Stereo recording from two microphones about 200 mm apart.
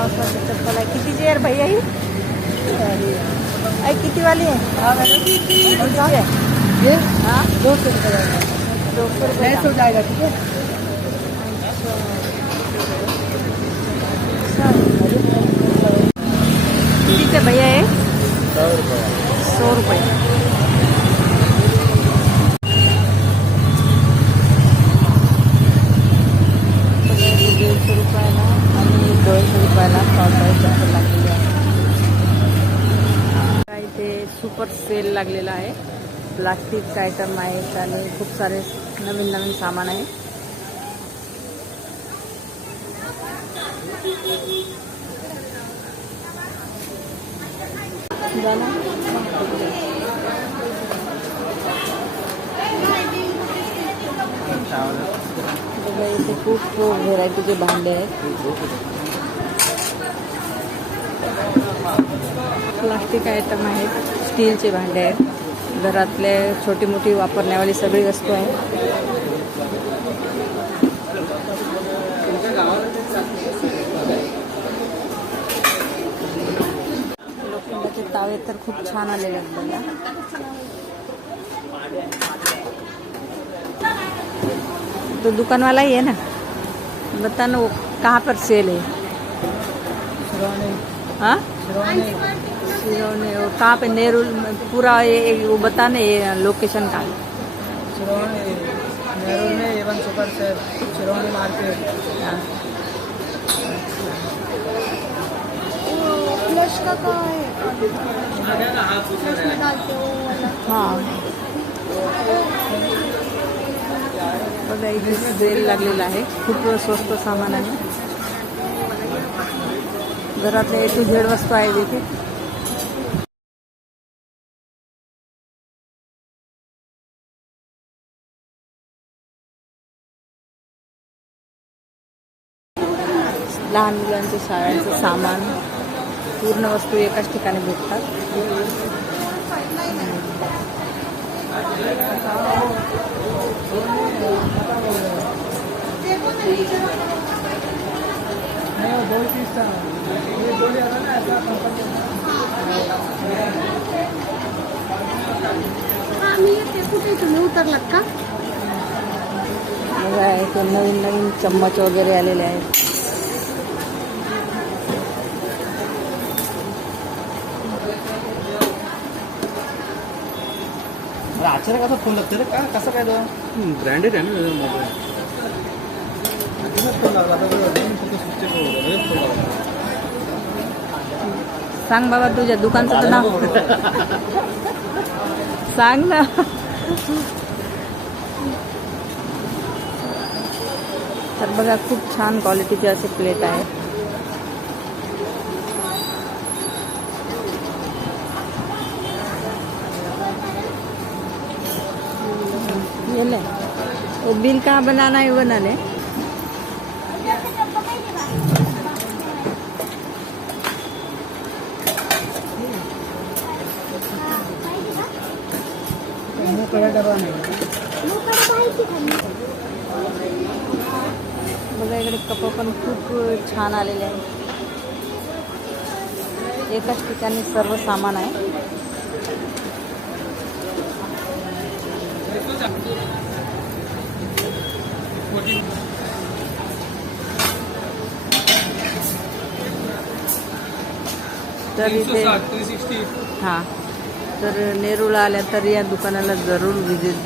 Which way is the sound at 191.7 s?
15° right (ahead or behind).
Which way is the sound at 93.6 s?
Centre (ahead or behind).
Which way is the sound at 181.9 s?
Centre (ahead or behind).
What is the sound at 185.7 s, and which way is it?
Speech, 5° right (ahead or behind).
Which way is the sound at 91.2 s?
Centre (ahead or behind).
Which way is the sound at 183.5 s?
40° right (ahead or behind).